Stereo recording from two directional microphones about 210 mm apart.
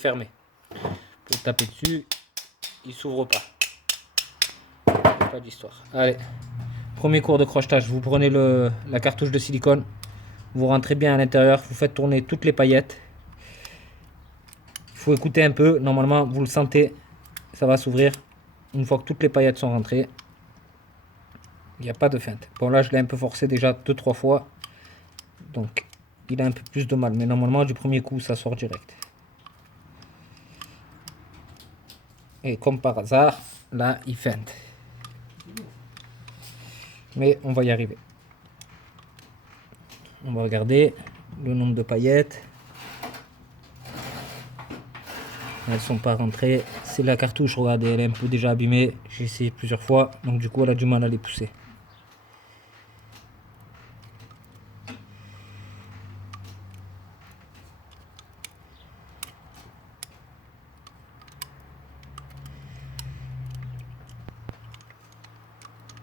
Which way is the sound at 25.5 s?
35° right (ahead or behind).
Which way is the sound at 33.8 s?
25° right (ahead or behind).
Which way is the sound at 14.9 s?
35° right (ahead or behind).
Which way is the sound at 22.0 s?
35° right (ahead or behind).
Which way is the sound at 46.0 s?
40° right (ahead or behind).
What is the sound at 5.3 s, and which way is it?
Speech, 30° right (ahead or behind).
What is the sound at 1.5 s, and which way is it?
Speech, 30° right (ahead or behind).